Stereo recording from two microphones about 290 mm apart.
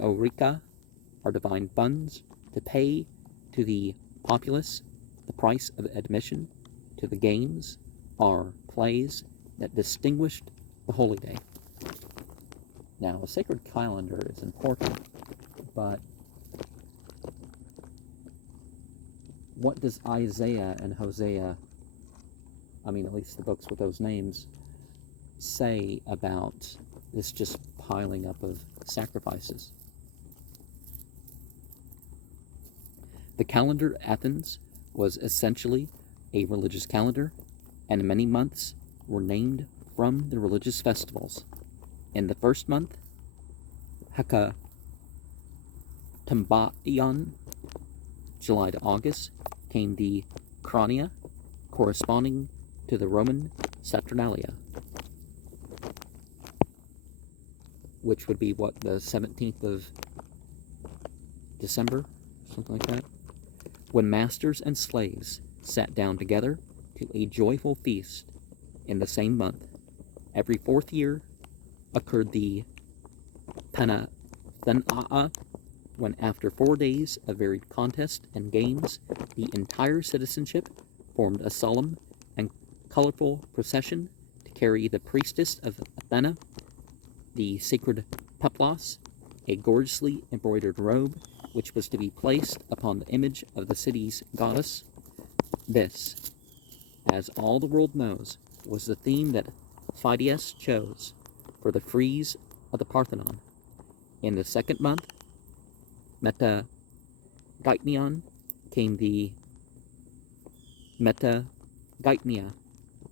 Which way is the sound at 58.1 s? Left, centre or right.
Right.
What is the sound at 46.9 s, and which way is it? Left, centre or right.
Speech, right.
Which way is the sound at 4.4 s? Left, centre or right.
Right.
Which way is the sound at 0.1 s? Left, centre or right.
Right.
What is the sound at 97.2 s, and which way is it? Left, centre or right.
Speech, right.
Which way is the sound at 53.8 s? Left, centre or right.
Right.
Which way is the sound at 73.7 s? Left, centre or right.
Right.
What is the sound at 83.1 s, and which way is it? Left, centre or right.
Speech, right.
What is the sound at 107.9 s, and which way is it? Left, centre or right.
Speech, right.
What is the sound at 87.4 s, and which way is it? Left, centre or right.
Speech, right.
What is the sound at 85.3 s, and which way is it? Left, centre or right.
Speech, right.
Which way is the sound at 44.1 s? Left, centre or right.
Right.